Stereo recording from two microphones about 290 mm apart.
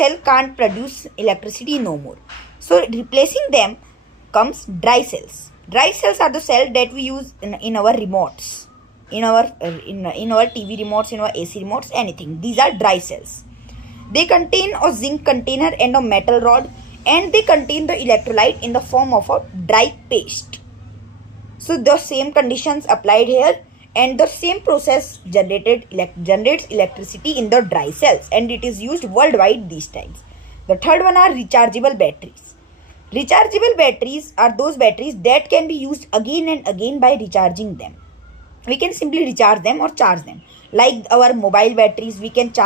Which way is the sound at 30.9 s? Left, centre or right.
Left.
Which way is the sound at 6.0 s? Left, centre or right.
Centre.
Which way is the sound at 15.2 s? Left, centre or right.
Left.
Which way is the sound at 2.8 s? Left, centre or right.
Left.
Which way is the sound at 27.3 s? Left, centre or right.
Left.